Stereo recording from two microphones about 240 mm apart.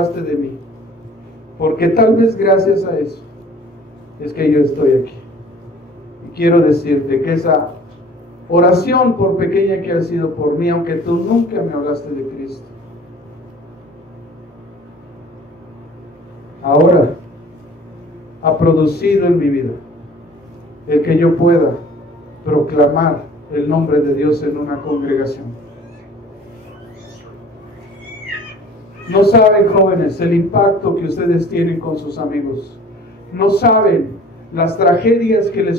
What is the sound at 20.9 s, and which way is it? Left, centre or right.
A man's voice, left.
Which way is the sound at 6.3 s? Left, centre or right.
Left.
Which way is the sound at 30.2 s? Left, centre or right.
Left.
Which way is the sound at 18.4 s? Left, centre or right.
Left.